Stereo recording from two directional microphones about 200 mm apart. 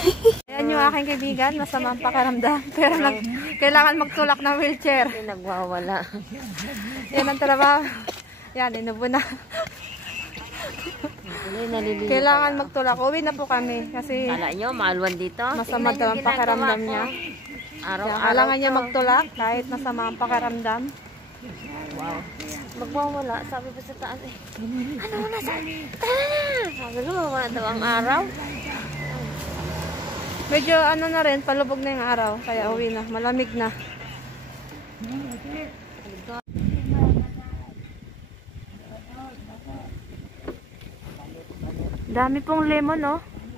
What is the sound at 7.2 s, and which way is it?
Speech, 15° left (ahead or behind).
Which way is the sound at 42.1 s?
10° right (ahead or behind).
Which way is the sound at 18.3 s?
20° left (ahead or behind).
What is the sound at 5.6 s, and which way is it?
Speech, 10° right (ahead or behind).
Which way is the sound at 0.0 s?
Centre (ahead or behind).